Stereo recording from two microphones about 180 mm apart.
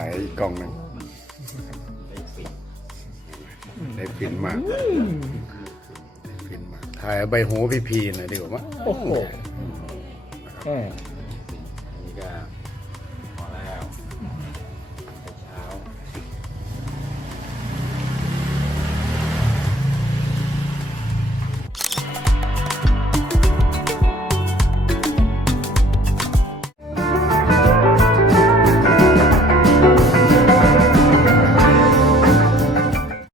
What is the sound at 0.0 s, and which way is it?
Music, centre (ahead or behind).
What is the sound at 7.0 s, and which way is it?
Speech, 15° left (ahead or behind).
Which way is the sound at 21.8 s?
Centre (ahead or behind).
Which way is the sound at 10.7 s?
45° left (ahead or behind).